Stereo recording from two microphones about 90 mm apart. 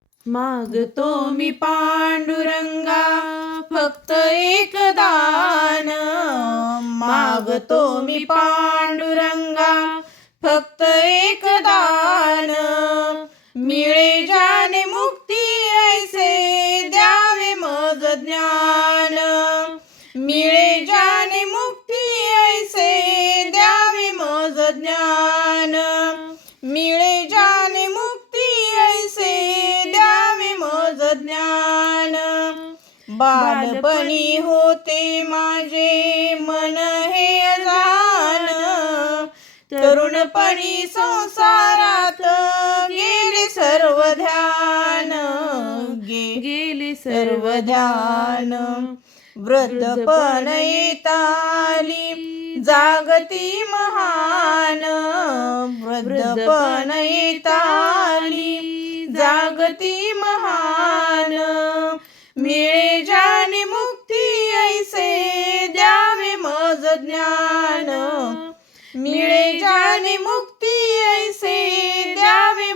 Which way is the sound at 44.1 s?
50° left (ahead or behind).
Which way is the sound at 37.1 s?
60° left (ahead or behind).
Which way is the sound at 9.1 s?
30° left (ahead or behind).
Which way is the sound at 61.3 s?
5° right (ahead or behind).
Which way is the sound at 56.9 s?
30° left (ahead or behind).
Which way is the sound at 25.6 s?
40° left (ahead or behind).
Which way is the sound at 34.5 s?
60° left (ahead or behind).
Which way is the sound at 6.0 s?
40° left (ahead or behind).